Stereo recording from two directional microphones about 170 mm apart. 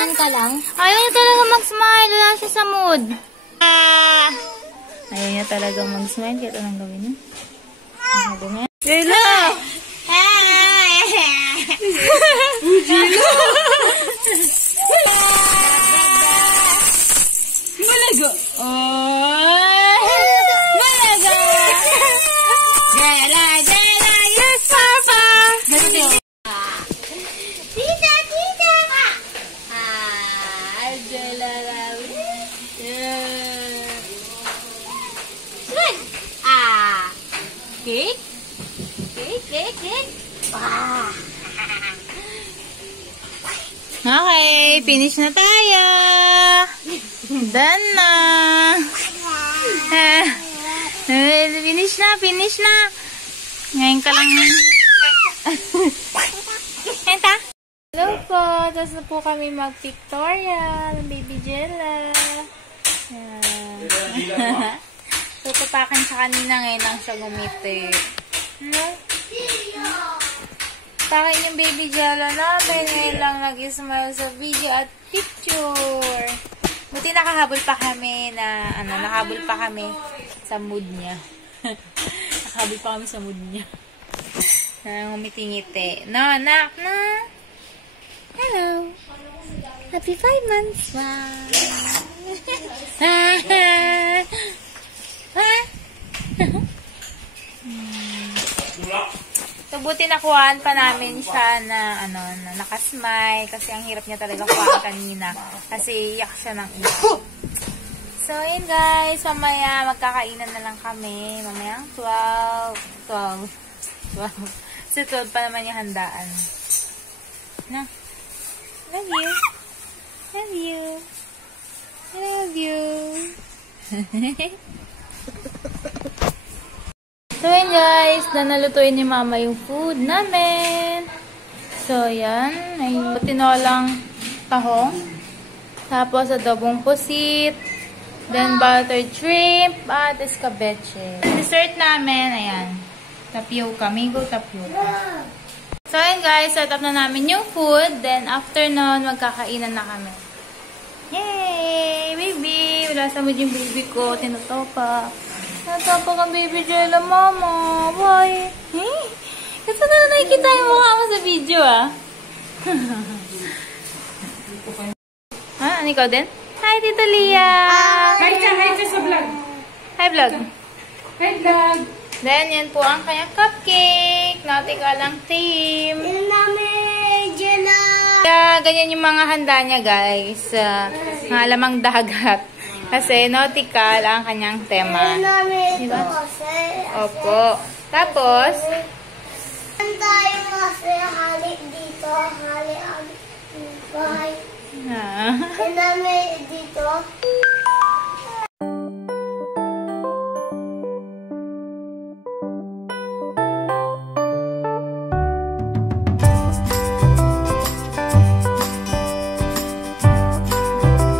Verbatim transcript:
ka lang? Ayaw niya talaga mag-smile. Wala siya sa mood. Ayaw niya talaga mag-smile. Kaya anong gawin niya? Ano gawin? Jilo! Jilo! Malago! Oh! Malago! Jela! Jela! Yes, Papa! Tita! Tita! Ah! Jela! Good! Ah! Cake? Cake? Cake? Cake? Ah! Okay, finish na tayo. Done na. Finish na, finish na. Ngayon ka lang. Enta? Hello po. Tapos na po kami mag-pictorial ng Baby Jella. Tutupakan sa kanina ngayon lang siya gumiti. No? Takin yung Baby Jella namin. Ngayon lang nag-smile sa video at picture. Buti nakahabol pa kami na, ano, nakahabol pa kami sa mood niya. Nakahabol pa kami sa mood niya. Na ngumiti-ngiti. No, anak, no? Hello. Happy five months. Wow. So, buti nakuhaan pa namin siya na, ano, na nakasmile. Kasi ang hirap niya talaga kuhaan kanina. Kasi iyak siya ng iyak. So, yun guys. Mamaya, magkakainan na lang kami. Mamaya, twelve. twelve. twelve. So, twelve pa naman yung handaan. No? Love you. Love you. I love you. So, yun guys, nanalutuin ni Mama yung food namin. So, yan. May tinolang tahong. Tapos, adobong pusit. Then, buttered shrimp. At escabeche. Dessert namin, ayan. Tapioca. Mango tapioca. So, yun guys, set up na namin yung food. Then, after nun, magkakainan na kami. Yay! Baby! Wala sa mood yung baby ko. Tinutopa. Natapag ang Baby Jella, Mama. Why? Eh? Kasi na nakikita yung mukha mo sa video, ah. Ha? Ano ikaw din? Hi, Tita Lia! Hi, ka! Hi, ka sa vlog! Hi, vlog! Hi, vlog! Then, yan po ang kanyang cupcake. Natika lang team. Yan namin, Jella! Kaya, ganyan yung mga handa niya, guys. Uh, mga lamang dagat. Kasi nautical ang kanyang tema. Diba? Opo. Tapos, saan tayo kasi halik dito? Halik ang bahay. Yan namin dito.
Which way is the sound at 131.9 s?
Centre (ahead or behind).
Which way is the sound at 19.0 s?
35° left (ahead or behind).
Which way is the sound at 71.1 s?
25° right (ahead or behind).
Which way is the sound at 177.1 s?
50° right (ahead or behind).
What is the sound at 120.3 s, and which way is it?
Speech, 35° right (ahead or behind).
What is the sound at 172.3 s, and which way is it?
Speech, 5° right (ahead or behind).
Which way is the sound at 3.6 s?
45° right (ahead or behind).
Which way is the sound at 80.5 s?
25° right (ahead or behind).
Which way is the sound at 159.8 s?
25° right (ahead or behind).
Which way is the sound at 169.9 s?
10° right (ahead or behind).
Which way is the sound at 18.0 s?
35° left (ahead or behind).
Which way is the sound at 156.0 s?
25° right (ahead or behind).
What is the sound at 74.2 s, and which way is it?
Music, 20° right (ahead or behind).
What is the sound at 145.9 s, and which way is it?
A woman's voice, 5° right (ahead or behind).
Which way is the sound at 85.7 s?
45° right (ahead or behind).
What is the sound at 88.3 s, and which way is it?
Speech, 80° right.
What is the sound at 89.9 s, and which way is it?
Speech, 70° right (ahead or behind).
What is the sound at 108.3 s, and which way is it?
Speech, 20° right (ahead or behind).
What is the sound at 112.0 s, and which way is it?
A woman's voice, 10° right (ahead or behind).